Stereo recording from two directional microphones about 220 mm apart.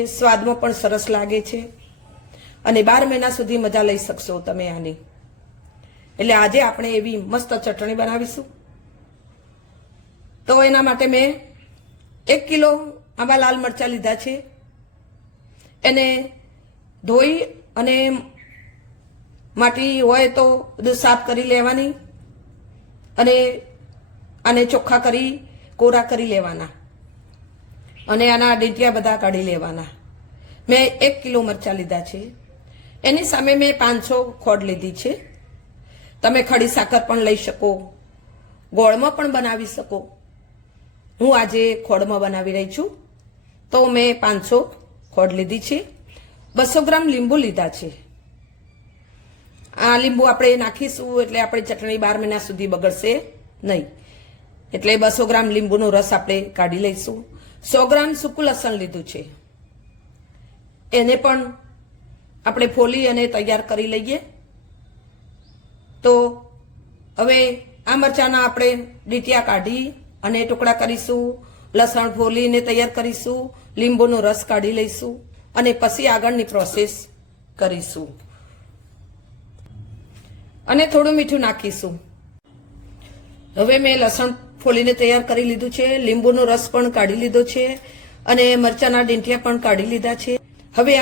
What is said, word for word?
સ્વાદમાં પણ સરસ લાગે છે અને બાર મહિના સુધી મજા લઈ શકશો તમે આની. એટલે આજે આપણે એવી મસ્ત ચટણી બનાવીશું. તો એના માટે મેં એક કિલો આંબા લાલ મરચાં લીધા છે. એને ધોઈ અને માટી હોય તો સાફ કરી લેવાની અને આને ચોખ્ખા કરી કોરા કરી લેવાના અને આના ડીંટિયા બધા કાઢી લેવાના. મેં એક કિલો મરચાં લીધા છે. એની સામે મેં પાંચસો ખોડ લીધી છે. તમે ખડી સાકર પણ લઈ શકો, ગોળમાં પણ બનાવી શકો. હું આજે ખોડમાં બનાવી રહી છું. તો મેં પાંચસો ખોડ લીધી છે. બસો ગ્રામ લીંબુ લીધા છે. આ લીંબુ આપણે નાખીશું એટલે આપણી ચટણી બાર મહિના સુધી બગડશે નહીં. એટલે બસો ગ્રામ લીંબુનો રસ આપણે કાઢી લઈશું. સો ગ્રામ સૂકું લસણ લીધું છે. એને પણ આપણે ફોલી અને તૈયાર કરી લઈએ. તો હવે આ મરચાંના આપણે ડીંટિયા કાઢી અને ટુકડા કરીશું. લસણ ફોલીને તૈયાર કરીશું. લીંબુનો રસ કાઢી લઈશું અને પછી આગળની પ્રોસેસ કરીશું. અને થોડું મીઠું નાખીશું. હવે મેં લસણ ફોલીને તૈયાર કરી લીધું છે. લીંબુનો રસ પણ કાઢી લીધો છે અને મરચાંના ડીંટિયા પણ કાઢી લીધા છે. હવે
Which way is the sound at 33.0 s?
40° left (ahead or behind).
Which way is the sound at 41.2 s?
40° left (ahead or behind).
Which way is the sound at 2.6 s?
45° left (ahead or behind).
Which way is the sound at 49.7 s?
40° left (ahead or behind).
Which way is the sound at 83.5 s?
40° left (ahead or behind).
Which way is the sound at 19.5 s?
40° left (ahead or behind).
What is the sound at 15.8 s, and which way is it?
Speech, 45° left (ahead or behind).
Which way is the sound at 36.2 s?
40° left (ahead or behind).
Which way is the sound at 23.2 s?
45° left (ahead or behind).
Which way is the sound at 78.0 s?
50° left (ahead or behind).